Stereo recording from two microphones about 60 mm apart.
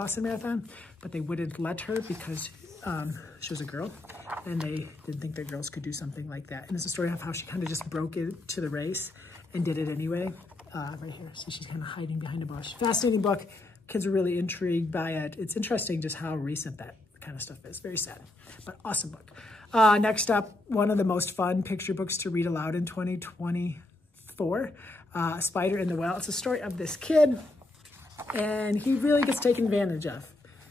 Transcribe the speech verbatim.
Boston Marathon, but they wouldn't let her because um, she was a girl, and they didn't think that girls could do something like that. And it's a story of how she kind of just broke into the race and did it anyway. Uh, right here, so she's kind of hiding behind a bush. Fascinating book. Kids are really intrigued by it. It's interesting just how recent that kind of stuff is. Very sad, but awesome book. Uh, next up, one of the most fun picture books to read aloud in twenty twenty-four, uh, Spider in the Well. It's a story of this kid, and he really gets taken advantage of.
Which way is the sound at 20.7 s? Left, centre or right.
Left.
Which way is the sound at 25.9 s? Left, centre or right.
Centre.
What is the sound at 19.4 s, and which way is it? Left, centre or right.
Speech, centre.